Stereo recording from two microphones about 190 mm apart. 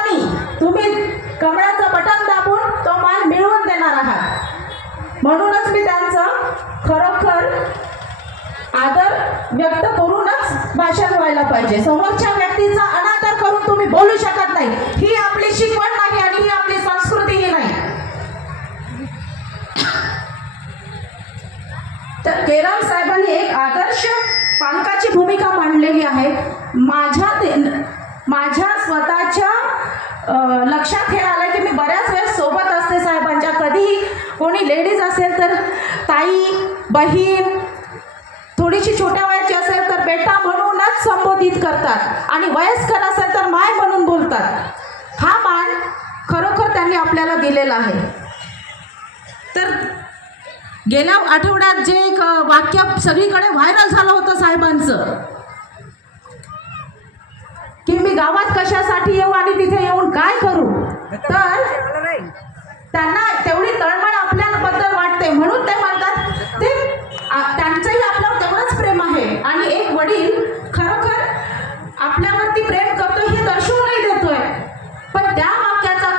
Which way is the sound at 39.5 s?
15° right (ahead or behind).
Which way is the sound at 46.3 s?
5° left (ahead or behind).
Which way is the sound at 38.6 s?
20° right (ahead or behind).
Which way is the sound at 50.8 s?
70° left (ahead or behind).